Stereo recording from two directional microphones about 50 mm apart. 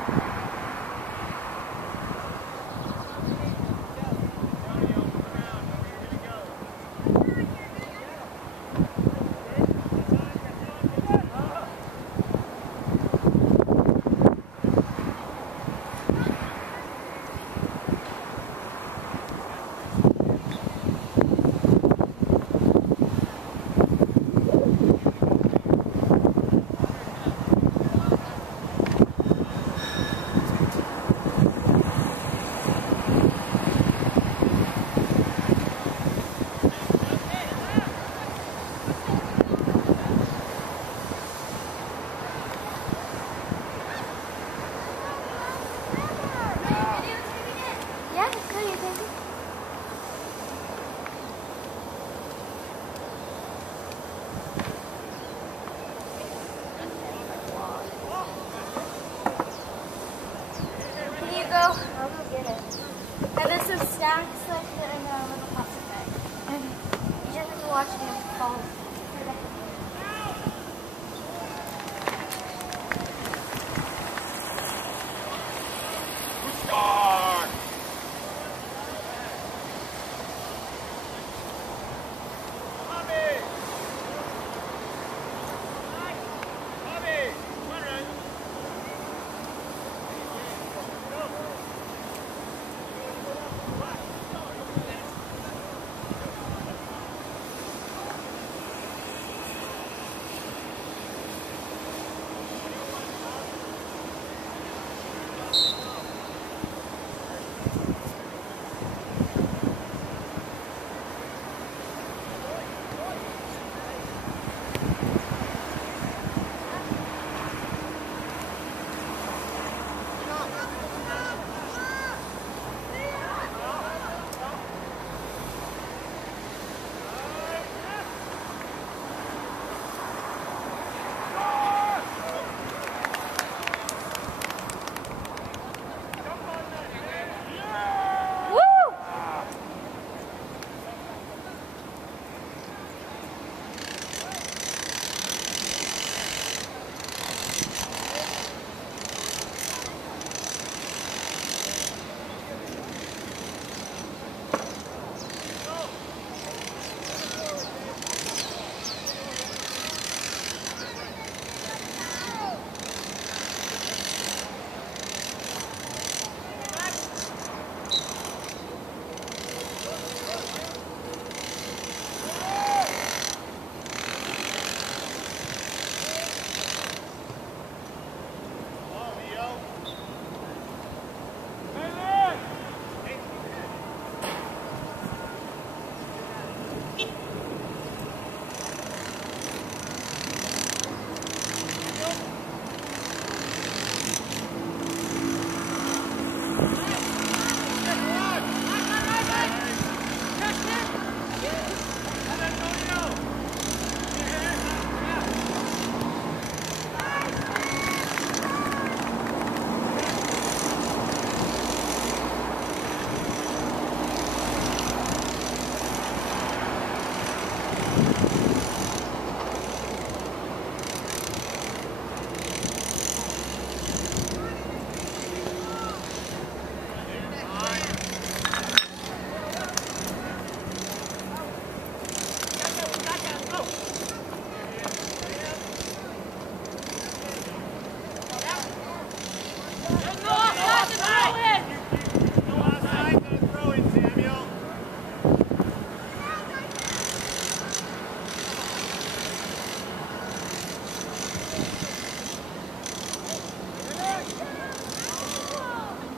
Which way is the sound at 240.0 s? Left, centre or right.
Centre.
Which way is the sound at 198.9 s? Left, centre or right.
Centre.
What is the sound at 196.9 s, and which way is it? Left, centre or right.
Vehicle, centre.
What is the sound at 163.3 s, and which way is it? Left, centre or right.
Vehicle, centre.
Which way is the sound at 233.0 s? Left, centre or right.
Centre.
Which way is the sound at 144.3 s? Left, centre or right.
Centre.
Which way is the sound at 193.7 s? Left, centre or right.
Centre.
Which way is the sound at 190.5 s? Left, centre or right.
Centre.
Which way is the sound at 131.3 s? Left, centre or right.
Left.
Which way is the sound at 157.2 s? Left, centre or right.
Centre.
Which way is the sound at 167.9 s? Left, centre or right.
Centre.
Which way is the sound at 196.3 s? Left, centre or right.
Left.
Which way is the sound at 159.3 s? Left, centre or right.
Centre.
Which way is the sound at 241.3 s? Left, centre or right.
Centre.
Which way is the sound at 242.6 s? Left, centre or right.
Centre.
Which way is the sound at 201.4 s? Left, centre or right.
Centre.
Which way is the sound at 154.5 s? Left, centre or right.
Centre.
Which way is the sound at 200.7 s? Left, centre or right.
Centre.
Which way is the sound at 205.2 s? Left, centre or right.
Centre.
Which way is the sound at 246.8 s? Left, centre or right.
Centre.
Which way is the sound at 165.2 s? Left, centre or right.
Centre.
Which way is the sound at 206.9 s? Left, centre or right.
Centre.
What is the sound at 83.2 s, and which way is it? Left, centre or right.
Waves, centre.